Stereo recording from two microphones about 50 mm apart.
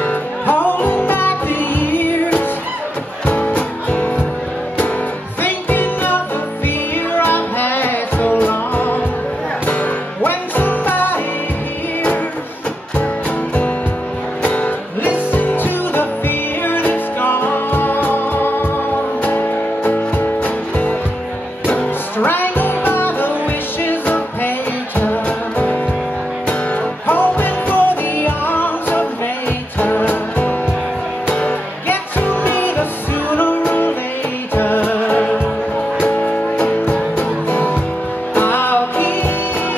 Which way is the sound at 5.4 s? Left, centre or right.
Left.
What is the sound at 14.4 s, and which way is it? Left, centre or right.
Music, left.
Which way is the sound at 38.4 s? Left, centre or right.
Left.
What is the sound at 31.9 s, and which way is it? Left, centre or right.
Music, left.